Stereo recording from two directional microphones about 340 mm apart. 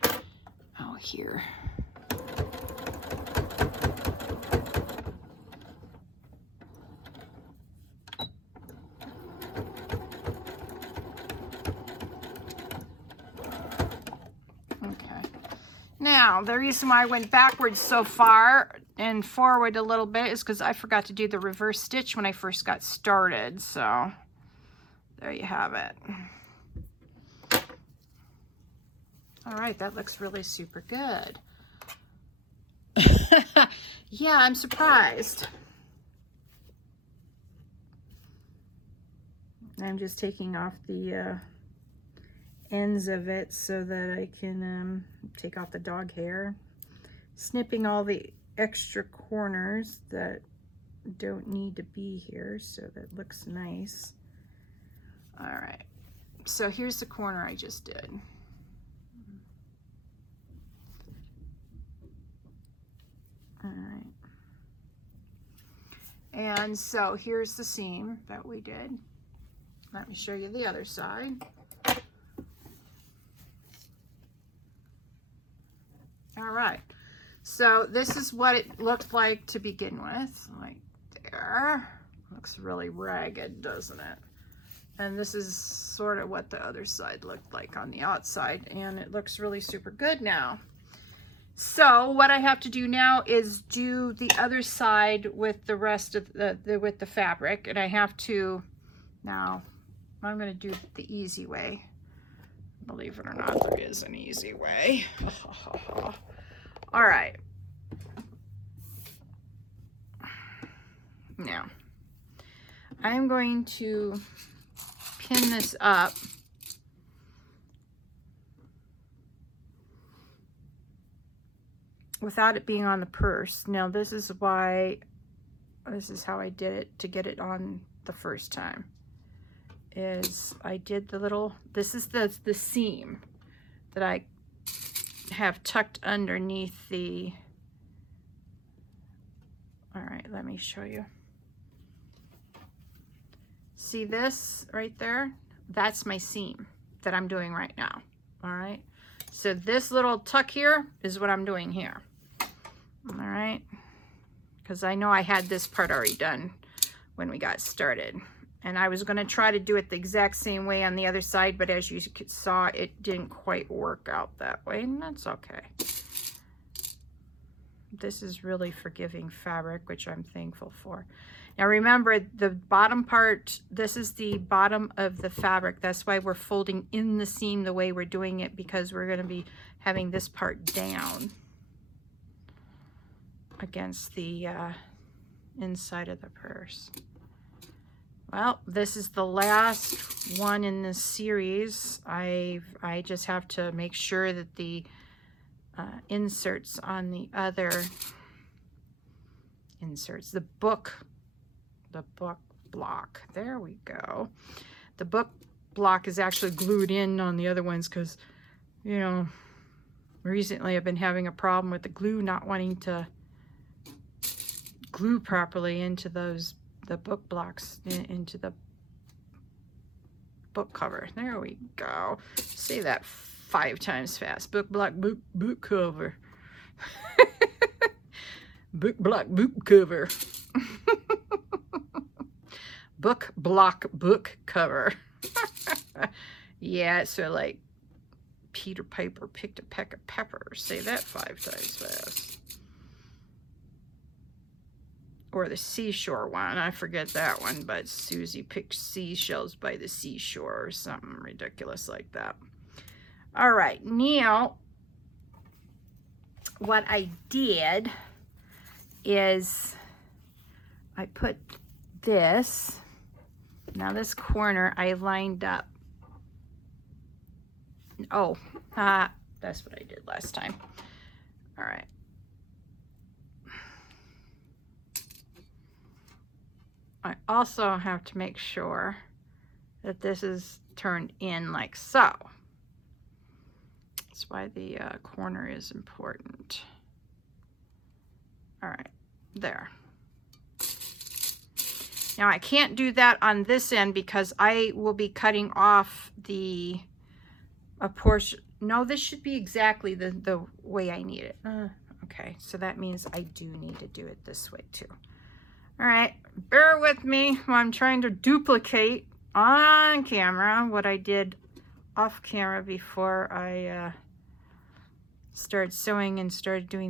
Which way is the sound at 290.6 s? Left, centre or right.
Centre.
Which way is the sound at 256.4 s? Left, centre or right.
Centre.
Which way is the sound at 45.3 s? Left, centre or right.
Centre.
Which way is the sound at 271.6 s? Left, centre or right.
Centre.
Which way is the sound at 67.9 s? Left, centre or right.
Centre.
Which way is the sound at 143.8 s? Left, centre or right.
Centre.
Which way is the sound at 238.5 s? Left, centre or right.
Centre.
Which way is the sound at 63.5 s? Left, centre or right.
Centre.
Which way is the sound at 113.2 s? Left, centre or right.
Centre.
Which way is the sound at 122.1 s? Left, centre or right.
Centre.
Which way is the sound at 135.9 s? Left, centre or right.
Centre.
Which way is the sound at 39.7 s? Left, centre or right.
Centre.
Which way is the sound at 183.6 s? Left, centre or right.
Centre.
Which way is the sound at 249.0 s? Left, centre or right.
Centre.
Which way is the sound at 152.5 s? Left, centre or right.
Centre.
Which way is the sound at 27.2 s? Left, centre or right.
Centre.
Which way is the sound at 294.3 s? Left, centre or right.
Centre.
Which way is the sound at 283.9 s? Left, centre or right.
Centre.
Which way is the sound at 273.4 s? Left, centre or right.
Centre.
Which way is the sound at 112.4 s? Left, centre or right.
Centre.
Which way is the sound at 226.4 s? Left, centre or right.
Centre.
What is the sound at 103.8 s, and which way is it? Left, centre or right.
Speech, left.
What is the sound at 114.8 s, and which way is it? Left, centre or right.
Coin, centre.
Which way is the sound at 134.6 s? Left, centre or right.
Centre.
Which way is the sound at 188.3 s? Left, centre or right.
Centre.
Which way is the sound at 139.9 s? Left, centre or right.
Centre.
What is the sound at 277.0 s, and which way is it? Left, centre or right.
Speech, centre.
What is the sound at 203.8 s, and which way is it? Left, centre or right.
Speech, centre.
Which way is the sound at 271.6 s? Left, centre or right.
Centre.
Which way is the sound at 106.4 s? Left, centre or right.
Centre.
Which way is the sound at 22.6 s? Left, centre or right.
Centre.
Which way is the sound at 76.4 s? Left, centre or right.
Centre.